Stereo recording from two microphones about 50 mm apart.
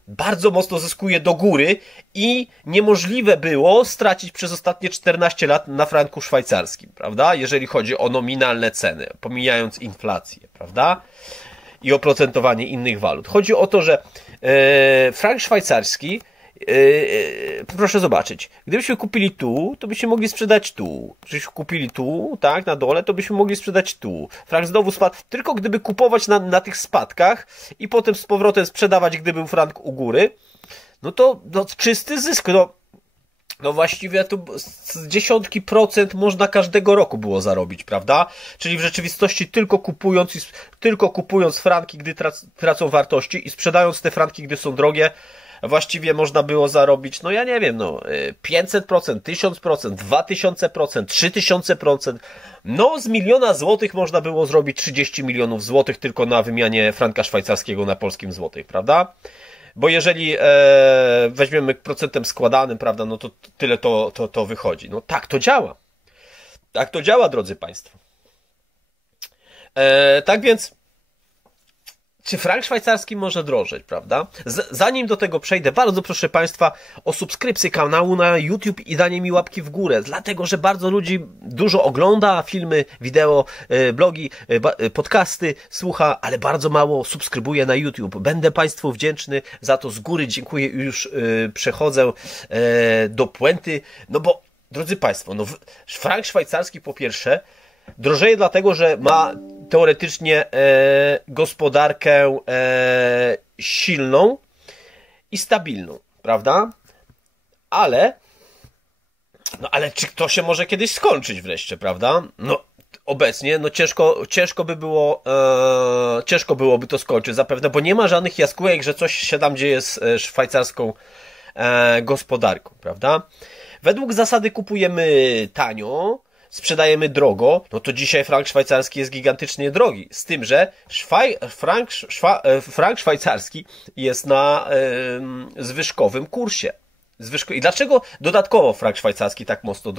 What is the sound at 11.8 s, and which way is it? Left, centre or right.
Speech, centre.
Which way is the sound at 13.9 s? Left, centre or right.
Centre.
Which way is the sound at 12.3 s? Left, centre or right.
Right.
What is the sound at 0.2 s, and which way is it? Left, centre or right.
A man's voice, centre.